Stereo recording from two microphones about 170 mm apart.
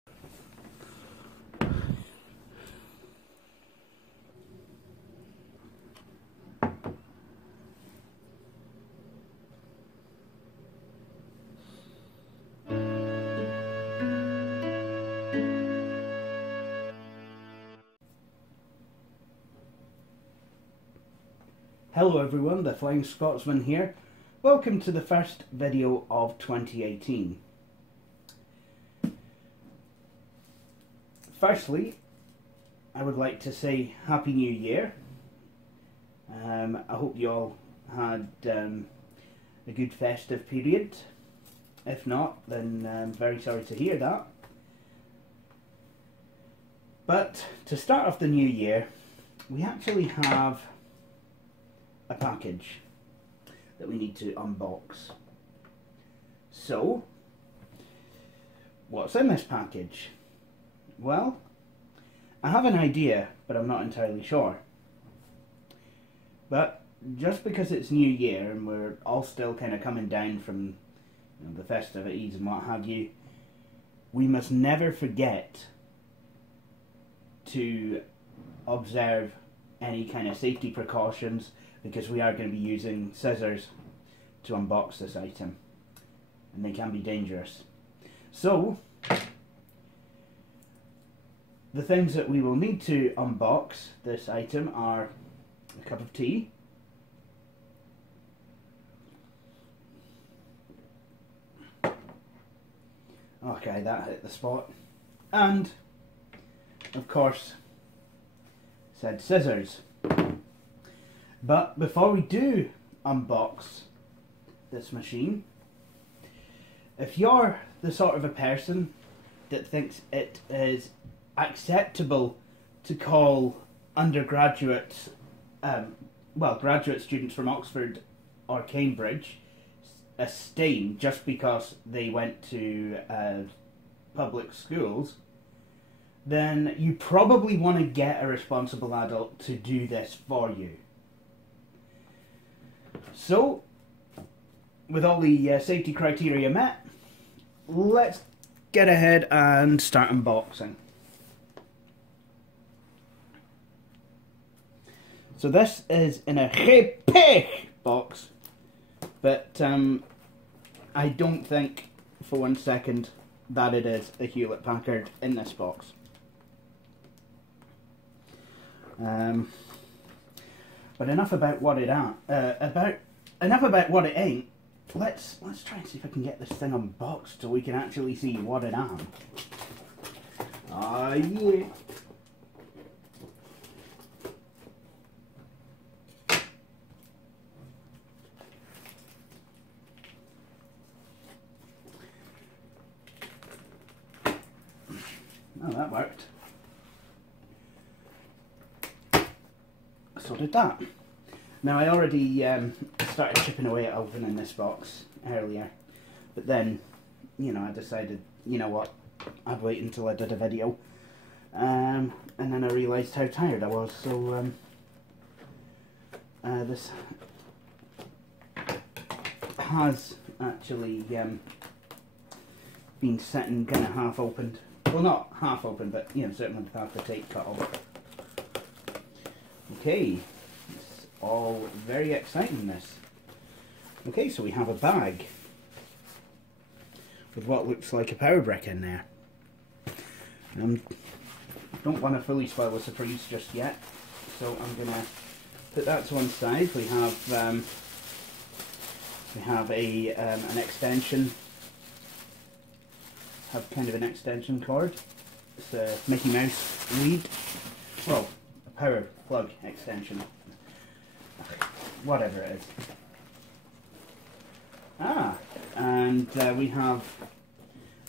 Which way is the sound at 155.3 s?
35° left (ahead or behind).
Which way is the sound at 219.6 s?
30° left (ahead or behind).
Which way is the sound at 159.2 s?
35° left (ahead or behind).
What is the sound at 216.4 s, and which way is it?
Speech, 25° left (ahead or behind).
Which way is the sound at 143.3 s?
40° left (ahead or behind).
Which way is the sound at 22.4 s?
35° left (ahead or behind).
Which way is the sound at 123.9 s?
50° left (ahead or behind).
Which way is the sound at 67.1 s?
35° left (ahead or behind).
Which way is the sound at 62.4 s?
40° left (ahead or behind).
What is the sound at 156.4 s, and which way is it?
Speech, 35° left (ahead or behind).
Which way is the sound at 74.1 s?
40° left (ahead or behind).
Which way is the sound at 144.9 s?
35° left (ahead or behind).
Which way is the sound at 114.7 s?
30° left (ahead or behind).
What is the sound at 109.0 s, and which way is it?
Speech, 30° left (ahead or behind).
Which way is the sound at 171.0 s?
30° left (ahead or behind).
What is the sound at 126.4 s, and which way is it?
Speech, 35° left (ahead or behind).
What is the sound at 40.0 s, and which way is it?
Speech, 40° left (ahead or behind).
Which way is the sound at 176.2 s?
25° left (ahead or behind).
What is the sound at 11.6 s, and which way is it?
Snort, centre (ahead or behind).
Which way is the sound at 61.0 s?
40° left (ahead or behind).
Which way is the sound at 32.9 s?
40° left (ahead or behind).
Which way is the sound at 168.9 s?
35° left (ahead or behind).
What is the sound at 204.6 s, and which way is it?
Speech, 40° left (ahead or behind).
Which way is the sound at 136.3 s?
40° left (ahead or behind).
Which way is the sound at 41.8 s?
35° left (ahead or behind).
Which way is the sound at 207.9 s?
25° left (ahead or behind).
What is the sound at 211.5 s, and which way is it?
Speech, 25° left (ahead or behind).